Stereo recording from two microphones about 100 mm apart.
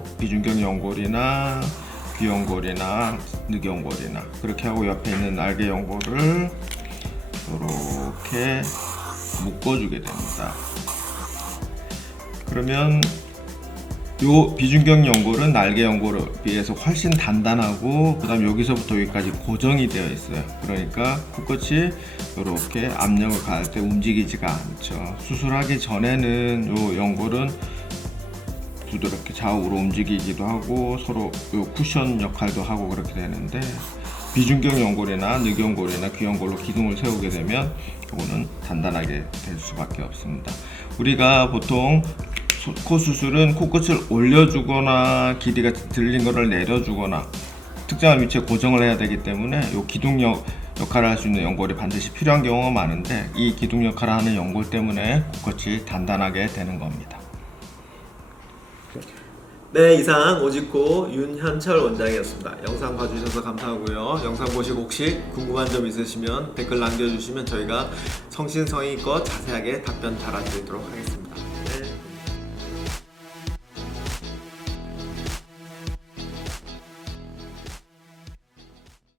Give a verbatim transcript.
비중격 연골이나 귀연골이나 늑연골이나 그렇게 하고 옆에 있는 날개 연골을 이렇게 묶어주게 됩니다. 그러면 요 비중격 연골은 날개 연골에 비해서 훨씬 단단하고 그 다음 여기서부터 여기까지 고정이 되어 있어요. 그러니까 코끝이 이렇게 압력을 가할 때 움직이지가 않죠. 수술하기 전에는 요 연골은 부드럽게 좌우로 움직이기도 하고 서로 요 쿠션 역할도 하고 그렇게 되는데 비중격 연골이나 늑연골이나 귀연골로 기둥을 세우게 되면 이거는 단단하게 될 수밖에 없습니다. 우리가 보통 코 수술은 코끝을 올려주거나 길이가 들린 거를 내려주거나 특정한 위치에 고정을 해야 되기 때문에 이 기둥 역, 역할을 할 수 있는 연골이 반드시 필요한 경우가 많은데 이 기둥 역할을 하는 연골 때문에 코끝이 단단하게 되는 겁니다. 네, 이상 오직코 윤현철 원장이었습니다. 영상 봐주셔서 감사하고요. 영상 보시고 혹시 궁금한 점 있으시면 댓글 남겨주시면 저희가 성심성의껏 자세하게 답변 달아드리도록 하겠습니다. 네.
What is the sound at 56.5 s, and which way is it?
Speech, 5° left (ahead or behind).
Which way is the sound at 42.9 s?
15° left (ahead or behind).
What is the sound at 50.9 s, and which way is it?
Speech, 15° left (ahead or behind).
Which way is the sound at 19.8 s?
Centre (ahead or behind).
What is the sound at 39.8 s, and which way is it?
Speech, centre (ahead or behind).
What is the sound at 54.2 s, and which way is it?
Speech, centre (ahead or behind).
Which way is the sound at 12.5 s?
10° left (ahead or behind).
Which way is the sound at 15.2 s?
Centre (ahead or behind).